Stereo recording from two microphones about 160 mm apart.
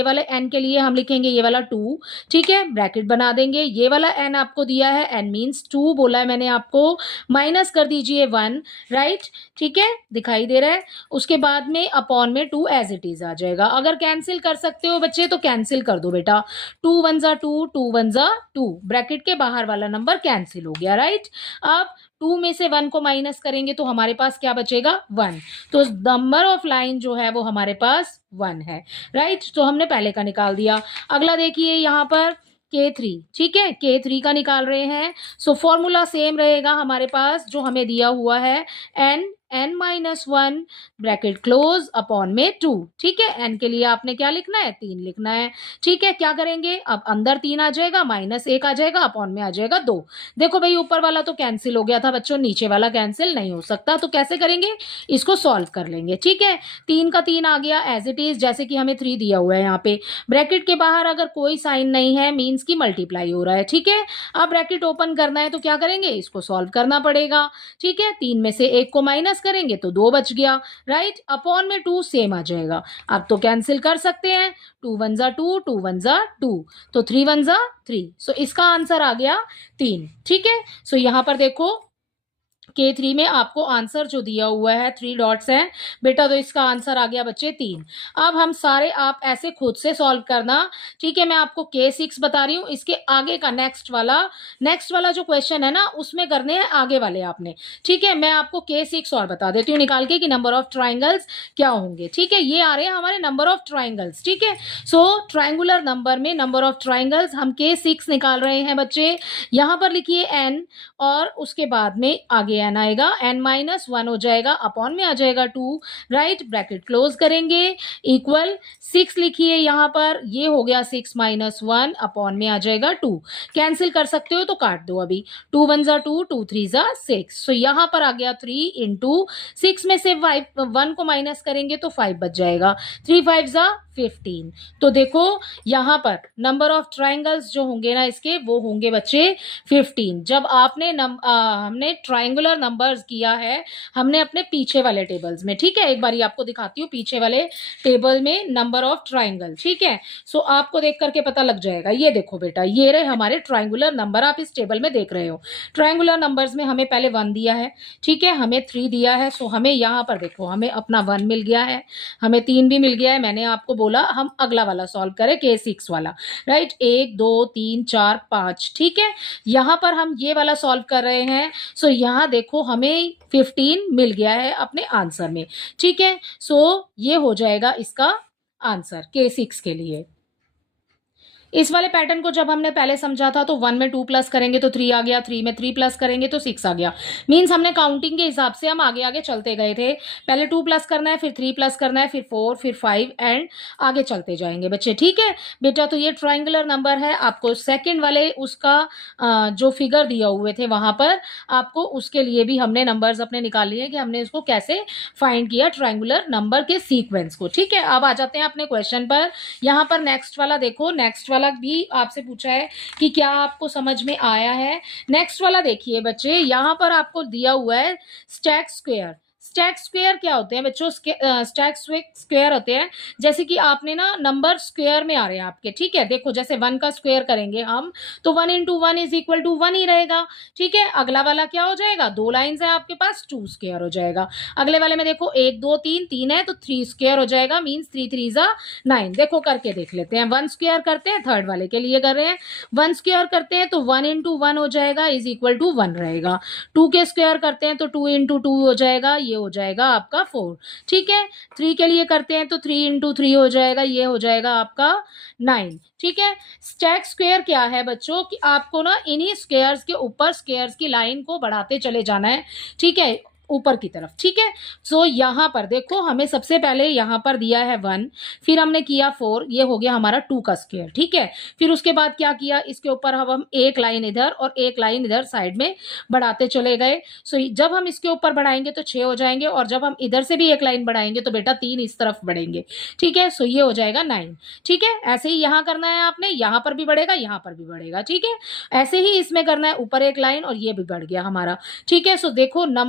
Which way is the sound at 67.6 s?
30° left (ahead or behind).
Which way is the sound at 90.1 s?
30° left (ahead or behind).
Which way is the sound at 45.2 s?
30° left (ahead or behind).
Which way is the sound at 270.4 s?
30° left (ahead or behind).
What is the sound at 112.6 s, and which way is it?
A woman's voice, 30° left (ahead or behind).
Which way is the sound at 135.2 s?
30° left (ahead or behind).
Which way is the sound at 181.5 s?
35° left (ahead or behind).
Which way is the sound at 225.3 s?
30° left (ahead or behind).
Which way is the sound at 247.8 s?
30° left (ahead or behind).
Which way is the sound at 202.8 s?
25° left (ahead or behind).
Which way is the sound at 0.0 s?
25° left (ahead or behind).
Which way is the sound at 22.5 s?
30° left (ahead or behind).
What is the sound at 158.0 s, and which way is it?
A woman's voice, 35° left (ahead or behind).